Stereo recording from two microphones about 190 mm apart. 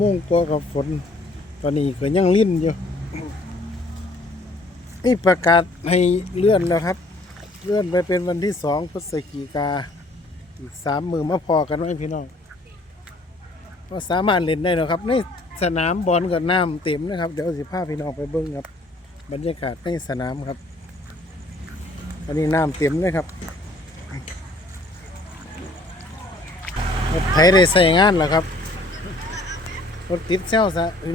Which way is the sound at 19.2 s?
30° left (ahead or behind).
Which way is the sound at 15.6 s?
35° left (ahead or behind).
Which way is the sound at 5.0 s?
20° left (ahead or behind).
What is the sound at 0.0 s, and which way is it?
Speech, 35° left (ahead or behind).